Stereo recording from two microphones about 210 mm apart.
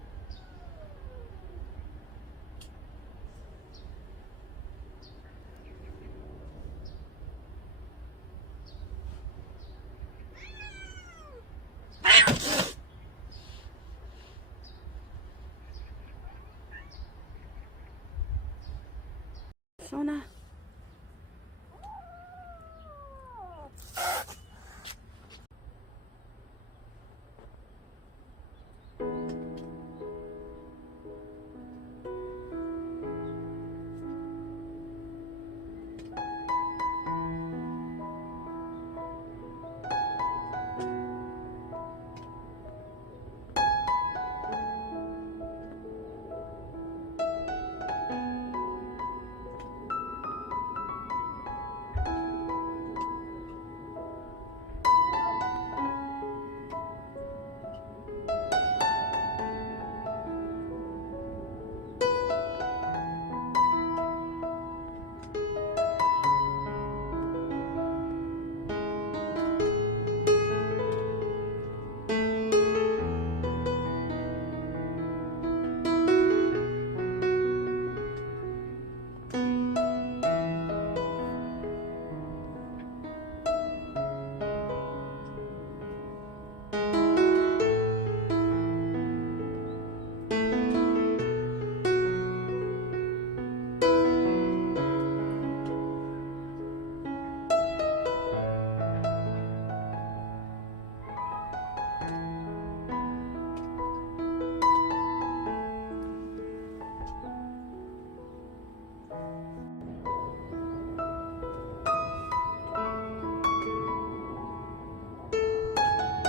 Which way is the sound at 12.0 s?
20° right (ahead or behind).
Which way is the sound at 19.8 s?
5° right (ahead or behind).